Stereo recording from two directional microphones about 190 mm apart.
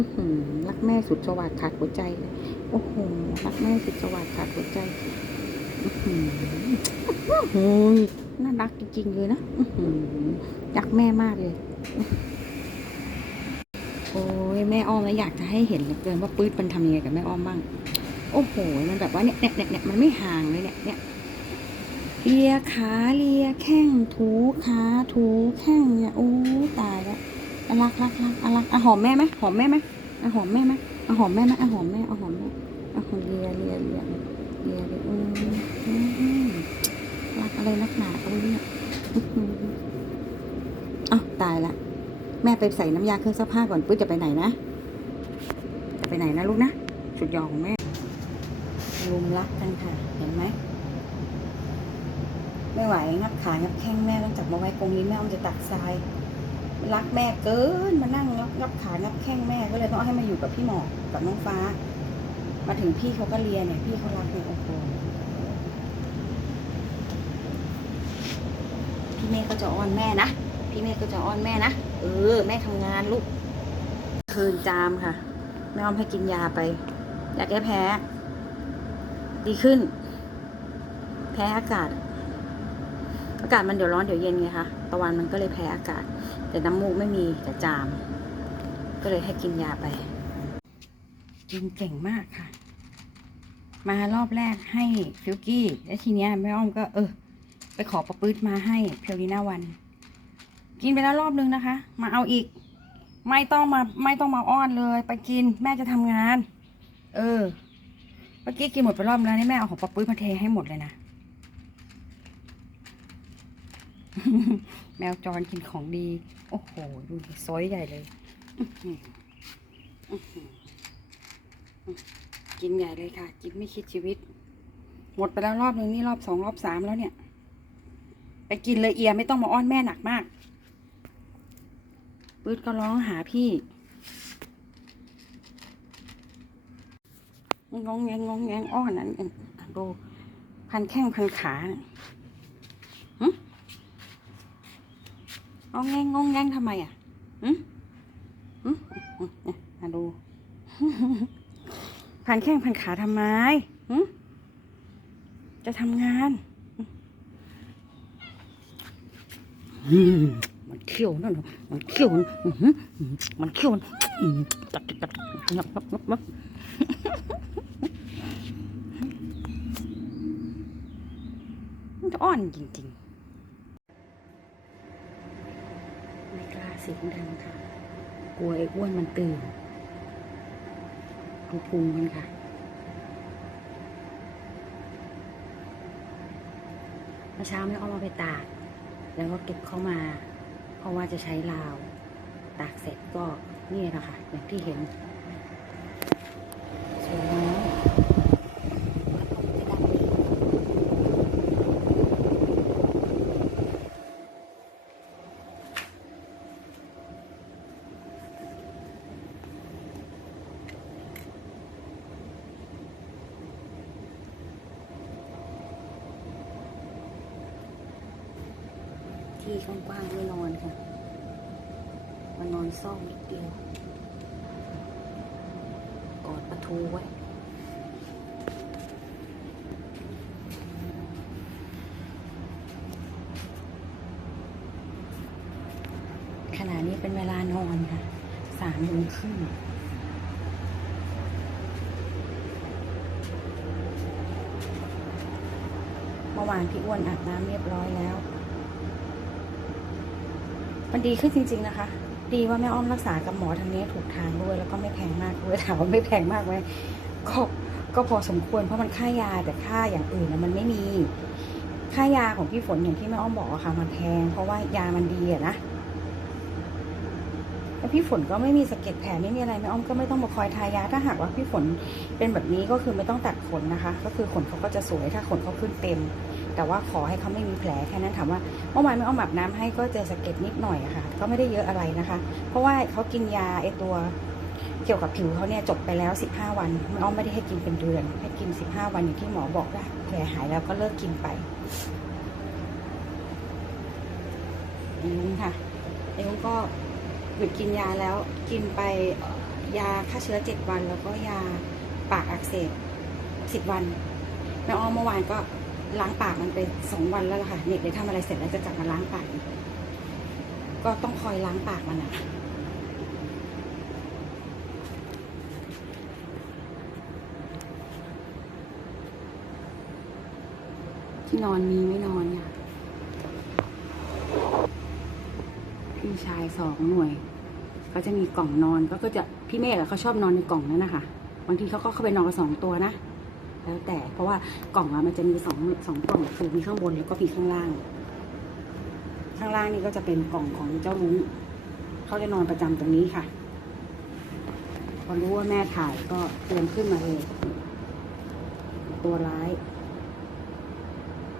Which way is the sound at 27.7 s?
25° right (ahead or behind).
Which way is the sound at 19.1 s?
10° right (ahead or behind).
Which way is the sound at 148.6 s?
10° right (ahead or behind).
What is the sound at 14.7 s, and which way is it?
A woman's voice, centre (ahead or behind).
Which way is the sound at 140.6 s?
20° right (ahead or behind).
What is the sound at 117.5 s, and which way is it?
Speech, 15° right (ahead or behind).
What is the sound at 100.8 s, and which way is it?
Speech, 15° right (ahead or behind).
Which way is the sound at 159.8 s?
15° right (ahead or behind).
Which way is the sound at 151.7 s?
25° right (ahead or behind).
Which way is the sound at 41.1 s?
20° right (ahead or behind).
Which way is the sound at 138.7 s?
20° right (ahead or behind).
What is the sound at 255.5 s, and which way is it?
A woman's voice, centre (ahead or behind).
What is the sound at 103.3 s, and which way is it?
Speech, 25° right (ahead or behind).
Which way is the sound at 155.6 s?
5° right (ahead or behind).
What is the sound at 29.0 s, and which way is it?
Speech, 10° right (ahead or behind).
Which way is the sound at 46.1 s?
15° right (ahead or behind).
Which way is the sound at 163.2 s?
15° right (ahead or behind).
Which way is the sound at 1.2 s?
20° left (ahead or behind).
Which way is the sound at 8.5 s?
20° left (ahead or behind).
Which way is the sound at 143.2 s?
Centre (ahead or behind).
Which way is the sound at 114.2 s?
15° right (ahead or behind).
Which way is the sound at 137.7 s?
10° right (ahead or behind).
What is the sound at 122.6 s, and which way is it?
Speech, 5° right (ahead or behind).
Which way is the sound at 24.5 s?
30° right (ahead or behind).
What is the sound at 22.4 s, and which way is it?
Speech, 10° right (ahead or behind).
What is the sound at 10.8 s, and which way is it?
A woman's voice, 20° left (ahead or behind).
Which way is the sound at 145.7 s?
Centre (ahead or behind).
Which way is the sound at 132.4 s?
5° right (ahead or behind).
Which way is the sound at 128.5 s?
15° right (ahead or behind).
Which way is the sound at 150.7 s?
15° right (ahead or behind).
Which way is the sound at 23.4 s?
15° right (ahead or behind).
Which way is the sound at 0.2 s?
15° left (ahead or behind).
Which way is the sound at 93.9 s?
20° right (ahead or behind).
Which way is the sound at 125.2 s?
20° right (ahead or behind).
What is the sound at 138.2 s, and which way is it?
Speech, 10° left (ahead or behind).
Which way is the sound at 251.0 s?
Centre (ahead or behind).